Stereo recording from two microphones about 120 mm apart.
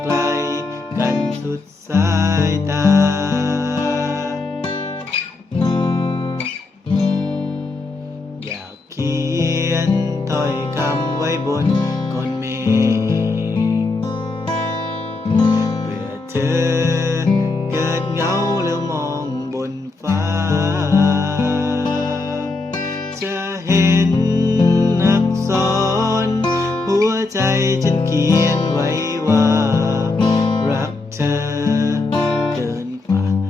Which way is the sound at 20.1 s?
25° right (ahead or behind).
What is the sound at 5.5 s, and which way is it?
Music, 35° left (ahead or behind).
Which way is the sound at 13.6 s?
35° left (ahead or behind).